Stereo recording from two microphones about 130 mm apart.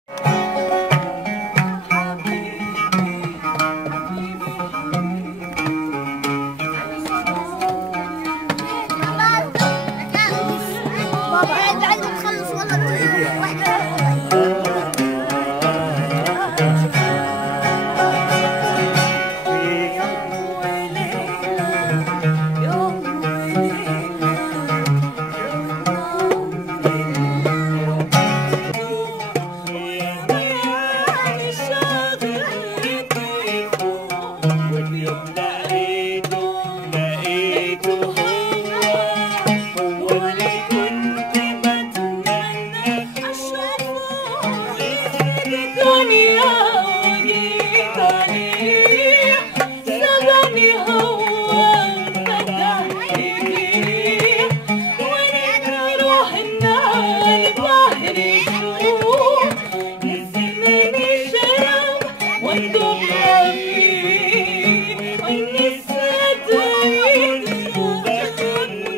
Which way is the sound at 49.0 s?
40° left (ahead or behind).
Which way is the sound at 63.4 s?
30° left (ahead or behind).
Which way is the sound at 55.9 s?
35° left (ahead or behind).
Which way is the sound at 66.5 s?
30° left (ahead or behind).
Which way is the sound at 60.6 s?
40° left (ahead or behind).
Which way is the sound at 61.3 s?
40° left (ahead or behind).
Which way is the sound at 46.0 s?
40° left (ahead or behind).